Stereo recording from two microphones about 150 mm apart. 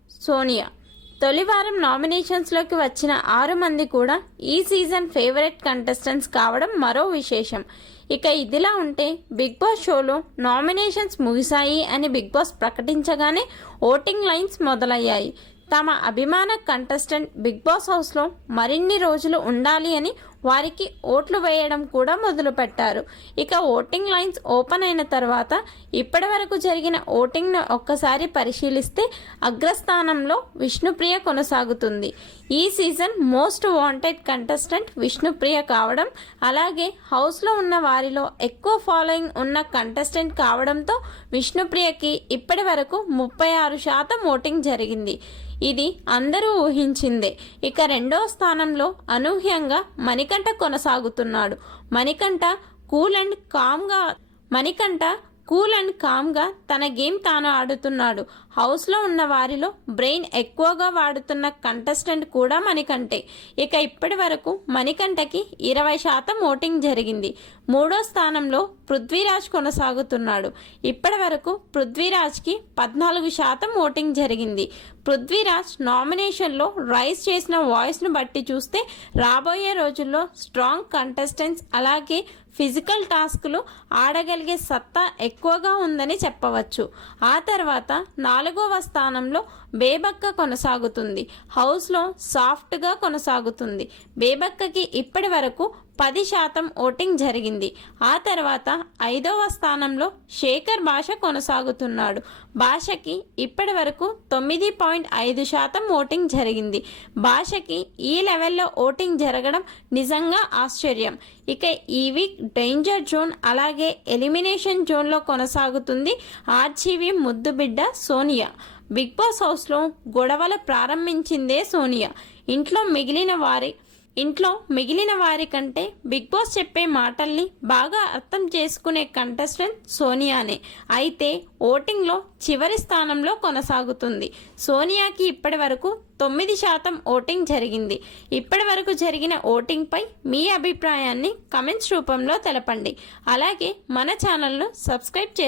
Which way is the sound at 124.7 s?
50° left (ahead or behind).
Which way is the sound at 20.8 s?
30° left (ahead or behind).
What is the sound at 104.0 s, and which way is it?
A woman's voice, 40° left (ahead or behind).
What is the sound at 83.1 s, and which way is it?
A woman's voice, 40° left (ahead or behind).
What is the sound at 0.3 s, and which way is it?
A woman's voice, 25° left (ahead or behind).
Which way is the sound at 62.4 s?
40° left (ahead or behind).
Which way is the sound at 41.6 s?
35° left (ahead or behind).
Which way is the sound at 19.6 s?
30° left (ahead or behind).